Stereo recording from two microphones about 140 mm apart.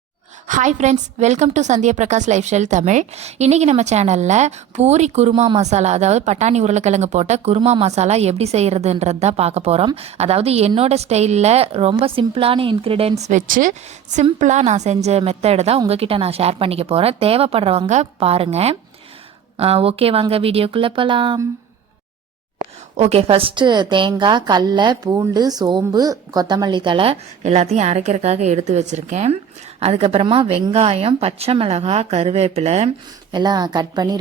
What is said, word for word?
Hi friends, welcome to Sandhya Prakash life style Tamil. இன்றைக்கி நம்ம சேனலில் பூரி குருமா மசாலா, அதாவது பட்டாணி உருளைக்கிழங்கு போட்ட குருமா மசாலா எப்படி செய்கிறதுன்றது தான் பார்க்க போகிறோம். அதாவது என்னோட ஸ்டைலில் ரொம்ப சிம்பிளான இன்க்ரீடியன்ட்ஸ் வச்சு சிம்பிளாக நான் செஞ்ச மெத்தடு தான் உங்ககிட்ட நான் ஷேர் பண்ணிக்க போகிறேன். தேவைப்படுறவங்க பாருங்கள். ஓகே, வாங்க வீடியோக்குள்ளே போகலாம். ஓகே, ஃபஸ்ட்டு தேங்காய், கடலை, பூண்டு, சோம்பு, கொத்தமல்லி தழை எல்லாத்தையும் அரைக்கிறதுக்காக எடுத்து வச்சுருக்கேன். அதுக்கப்புறமா வெங்காயம், பச்சை மிளகாய், கருவேப்பிலை எல்லாம் கட் பண்ணி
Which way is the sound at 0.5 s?
55° right (ahead or behind).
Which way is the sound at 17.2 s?
45° right (ahead or behind).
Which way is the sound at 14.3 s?
60° right (ahead or behind).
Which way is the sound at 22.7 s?
55° right (ahead or behind).